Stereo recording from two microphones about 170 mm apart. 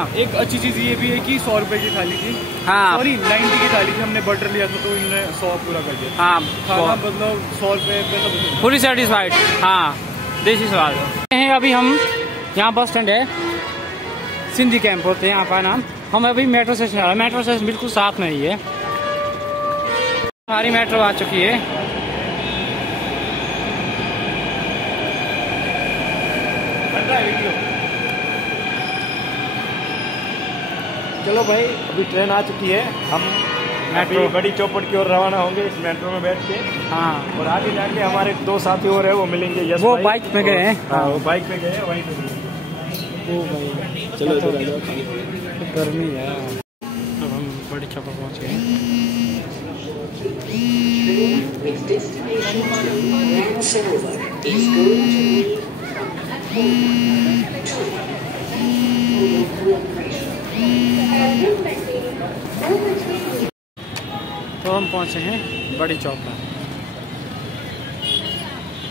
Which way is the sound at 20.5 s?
5° left (ahead or behind).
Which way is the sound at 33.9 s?
Centre (ahead or behind).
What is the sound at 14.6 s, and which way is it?
Speech, 20° right (ahead or behind).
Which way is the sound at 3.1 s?
20° right (ahead or behind).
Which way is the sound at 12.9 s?
25° right (ahead or behind).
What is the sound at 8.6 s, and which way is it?
Speech, centre (ahead or behind).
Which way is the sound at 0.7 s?
25° right (ahead or behind).